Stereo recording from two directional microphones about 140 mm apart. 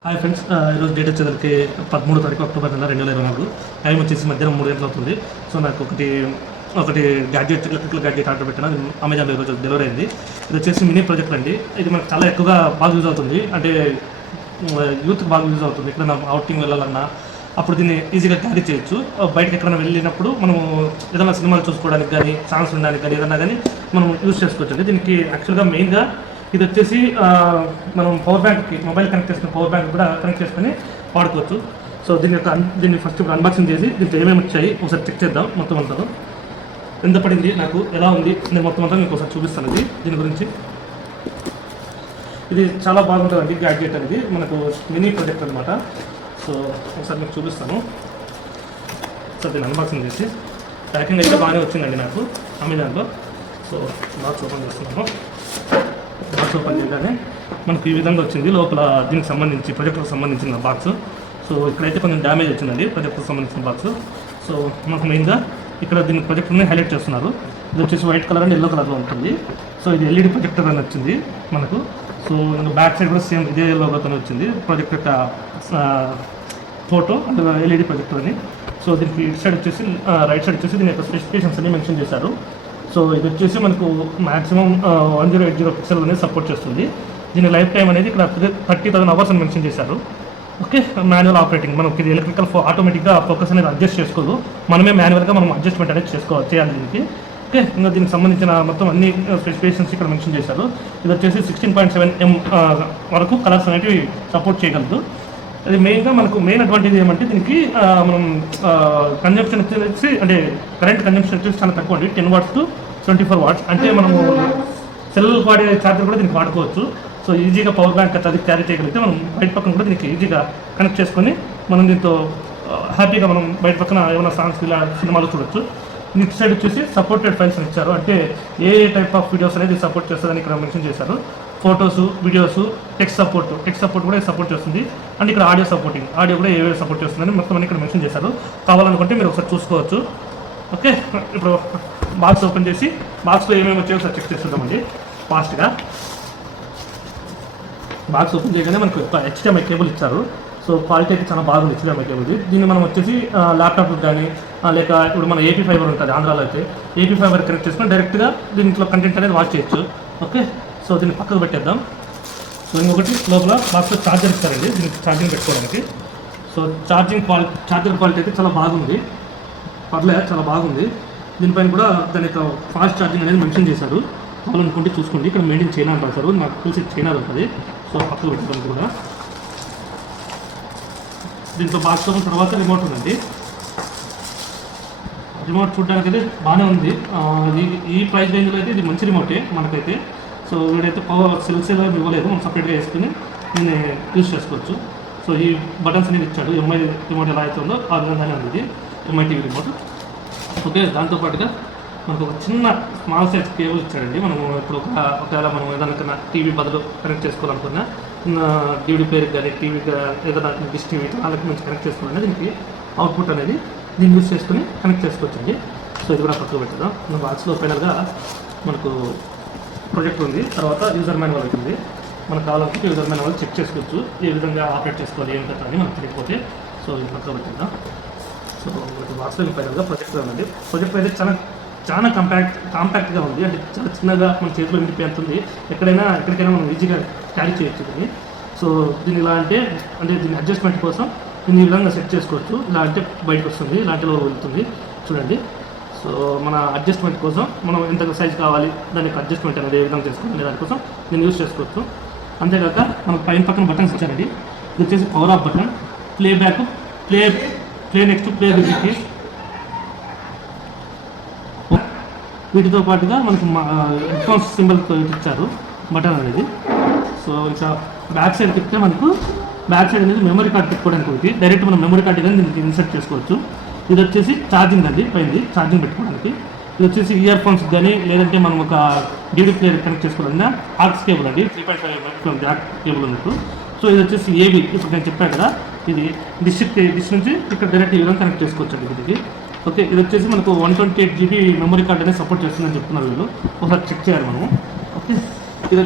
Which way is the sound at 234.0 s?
25° right (ahead or behind).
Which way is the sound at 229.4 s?
20° right (ahead or behind).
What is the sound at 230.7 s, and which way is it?
Speech, 25° right (ahead or behind).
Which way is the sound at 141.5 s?
55° right (ahead or behind).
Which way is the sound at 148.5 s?
45° right (ahead or behind).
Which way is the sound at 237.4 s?
30° right (ahead or behind).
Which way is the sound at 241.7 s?
30° right (ahead or behind).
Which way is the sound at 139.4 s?
70° right (ahead or behind).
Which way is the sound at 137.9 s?
45° right (ahead or behind).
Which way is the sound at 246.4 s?
30° right (ahead or behind).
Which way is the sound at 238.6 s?
25° right (ahead or behind).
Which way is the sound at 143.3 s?
50° right (ahead or behind).